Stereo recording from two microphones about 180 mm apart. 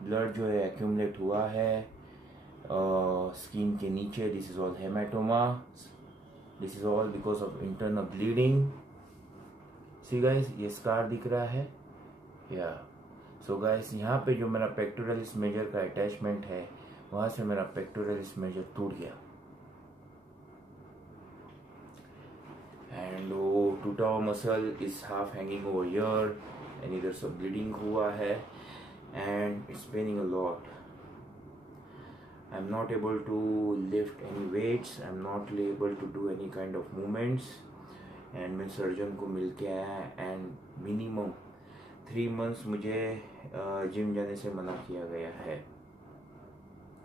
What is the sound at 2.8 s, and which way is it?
Mantra, 20° right (ahead or behind).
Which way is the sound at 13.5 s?
15° right (ahead or behind).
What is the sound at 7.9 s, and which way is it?
Speech, 10° right (ahead or behind).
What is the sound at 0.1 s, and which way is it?
Mantra, 20° right (ahead or behind).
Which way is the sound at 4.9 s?
20° right (ahead or behind).